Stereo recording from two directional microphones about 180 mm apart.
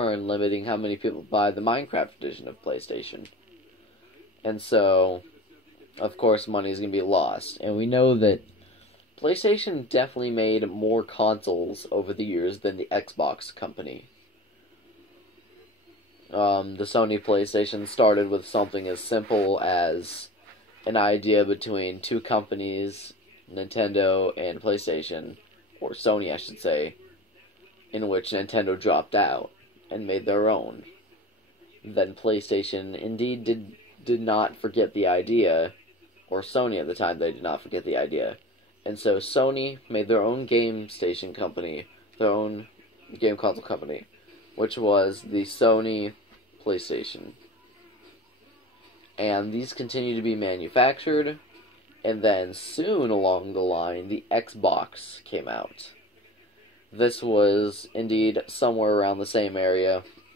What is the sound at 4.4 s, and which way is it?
Speech, 30° left (ahead or behind).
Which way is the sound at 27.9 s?
35° left (ahead or behind).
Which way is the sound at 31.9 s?
35° left (ahead or behind).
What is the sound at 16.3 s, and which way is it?
Speech, 30° left (ahead or behind).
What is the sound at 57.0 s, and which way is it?
Speech, 30° left (ahead or behind).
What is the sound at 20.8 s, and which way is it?
Speech, 30° left (ahead or behind).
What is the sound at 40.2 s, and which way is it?
Speech, 35° left (ahead or behind).